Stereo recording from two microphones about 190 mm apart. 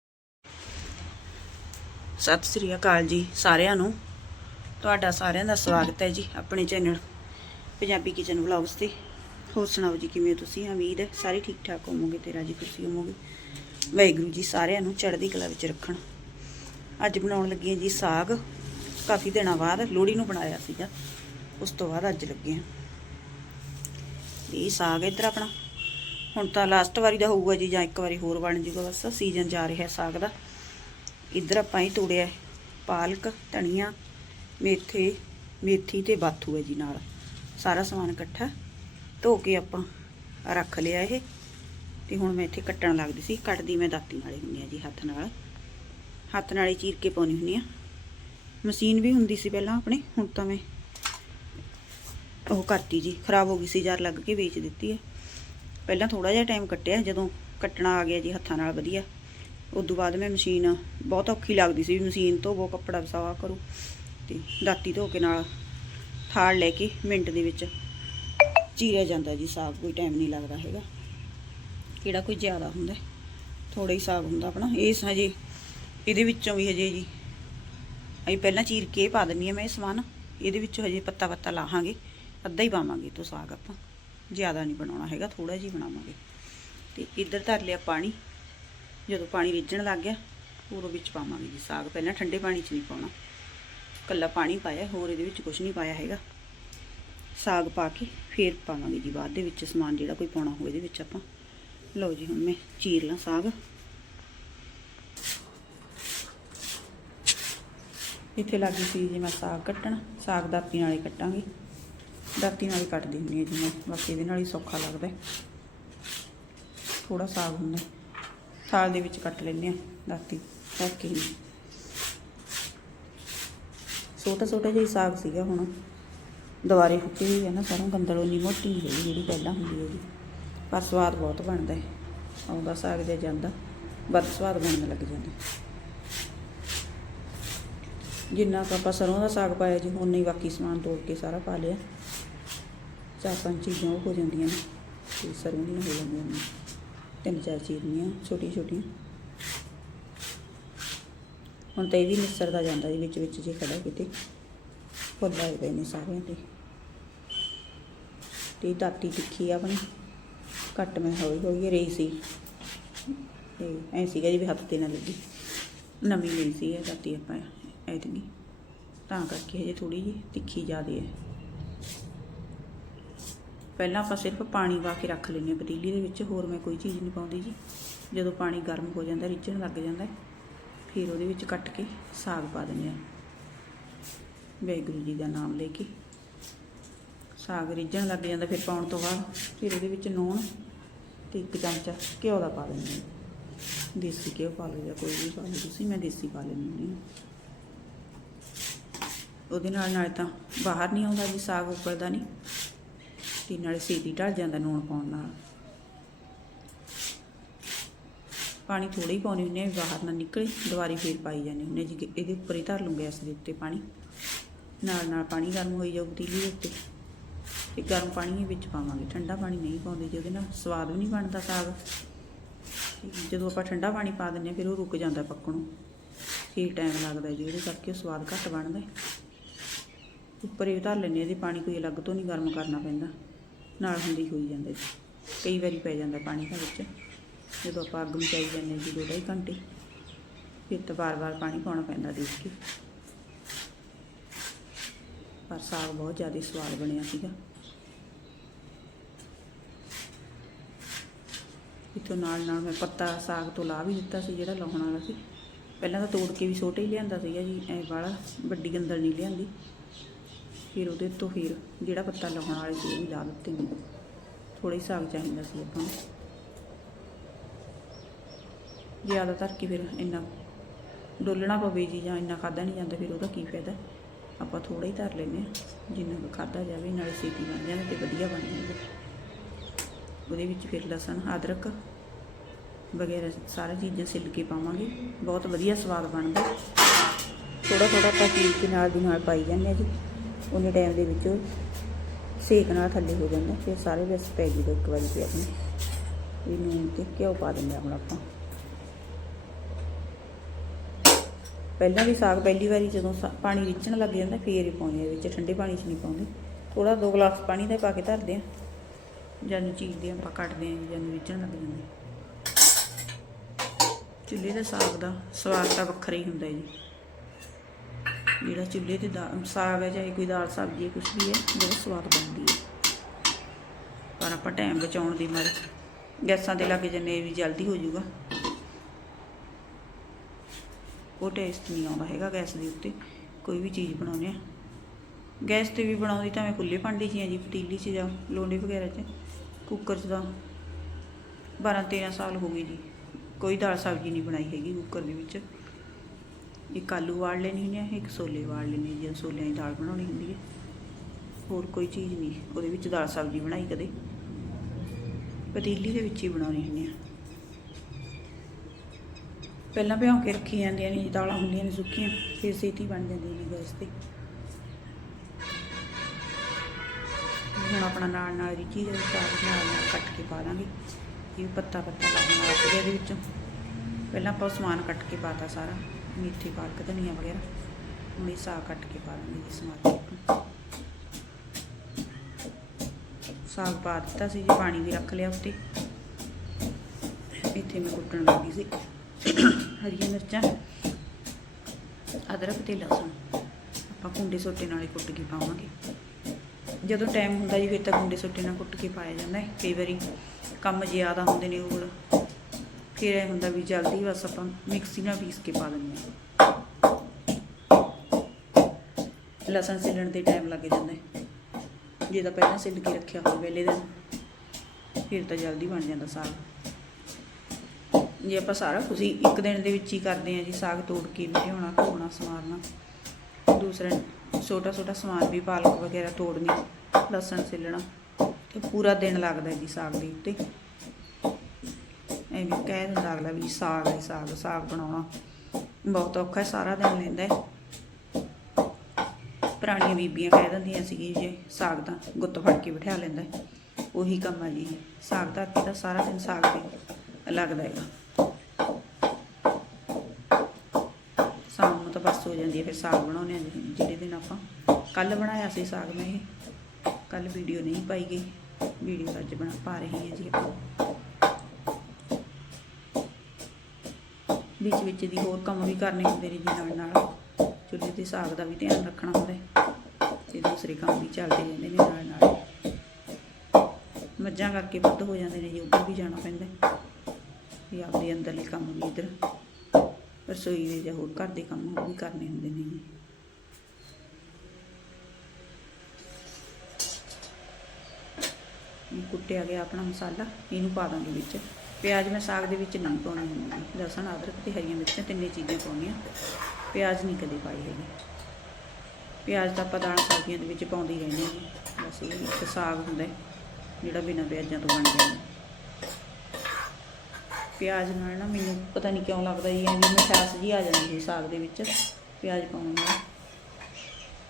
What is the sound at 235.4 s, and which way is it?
A woman's voice, 5° left (ahead or behind).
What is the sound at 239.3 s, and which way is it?
A woman's voice, 10° left (ahead or behind).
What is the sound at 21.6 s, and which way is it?
Speech, 15° right (ahead or behind).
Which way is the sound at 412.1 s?
Centre (ahead or behind).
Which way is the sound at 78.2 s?
5° right (ahead or behind).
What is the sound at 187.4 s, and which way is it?
Speech, 5° left (ahead or behind).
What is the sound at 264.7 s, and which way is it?
A woman's voice, 5° left (ahead or behind).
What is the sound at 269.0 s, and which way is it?
A woman's voice, 5° left (ahead or behind).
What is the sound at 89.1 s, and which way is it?
A woman's voice, 5° right (ahead or behind).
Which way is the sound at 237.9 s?
5° left (ahead or behind).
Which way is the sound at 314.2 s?
5° right (ahead or behind).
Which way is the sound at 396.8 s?
Centre (ahead or behind).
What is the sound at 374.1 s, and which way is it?
A woman's voice, centre (ahead or behind).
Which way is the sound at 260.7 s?
10° left (ahead or behind).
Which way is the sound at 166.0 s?
5° left (ahead or behind).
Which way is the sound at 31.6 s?
5° right (ahead or behind).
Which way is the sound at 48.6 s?
10° right (ahead or behind).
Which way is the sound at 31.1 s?
15° right (ahead or behind).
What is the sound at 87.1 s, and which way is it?
Speech, 5° right (ahead or behind).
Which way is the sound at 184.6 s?
5° left (ahead or behind).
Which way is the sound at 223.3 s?
5° left (ahead or behind).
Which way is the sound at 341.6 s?
Centre (ahead or behind).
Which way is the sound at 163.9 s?
5° left (ahead or behind).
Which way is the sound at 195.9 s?
5° left (ahead or behind).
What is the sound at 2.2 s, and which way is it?
Speech, 5° right (ahead or behind).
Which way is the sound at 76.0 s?
Centre (ahead or behind).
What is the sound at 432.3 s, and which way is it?
A woman's voice, centre (ahead or behind).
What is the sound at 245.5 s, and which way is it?
A woman's voice, 5° left (ahead or behind).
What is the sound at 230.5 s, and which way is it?
A man's voice, 5° left (ahead or behind).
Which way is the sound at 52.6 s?
15° right (ahead or behind).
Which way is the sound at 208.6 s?
5° left (ahead or behind).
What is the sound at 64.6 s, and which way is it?
Speech, 10° right (ahead or behind).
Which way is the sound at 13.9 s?
15° right (ahead or behind).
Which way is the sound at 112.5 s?
10° left (ahead or behind).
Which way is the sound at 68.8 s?
30° right (ahead or behind).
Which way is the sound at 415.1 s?
Centre (ahead or behind).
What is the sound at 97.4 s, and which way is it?
A woman's voice, 5° right (ahead or behind).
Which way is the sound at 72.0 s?
25° right (ahead or behind).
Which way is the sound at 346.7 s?
Centre (ahead or behind).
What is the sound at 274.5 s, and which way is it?
A woman's voice, 5° left (ahead or behind).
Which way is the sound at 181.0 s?
5° left (ahead or behind).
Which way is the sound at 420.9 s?
Centre (ahead or behind).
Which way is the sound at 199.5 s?
5° left (ahead or behind).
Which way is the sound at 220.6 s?
5° left (ahead or behind).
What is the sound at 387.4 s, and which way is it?
Speech, 10° left (ahead or behind).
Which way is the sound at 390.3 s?
10° right (ahead or behind).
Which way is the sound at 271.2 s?
5° left (ahead or behind).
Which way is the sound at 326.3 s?
Centre (ahead or behind).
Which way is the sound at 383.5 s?
Centre (ahead or behind).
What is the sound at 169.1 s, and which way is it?
Speech, 5° left (ahead or behind).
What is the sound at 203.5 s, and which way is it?
A man's voice, centre (ahead or behind).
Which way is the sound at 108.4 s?
10° left (ahead or behind).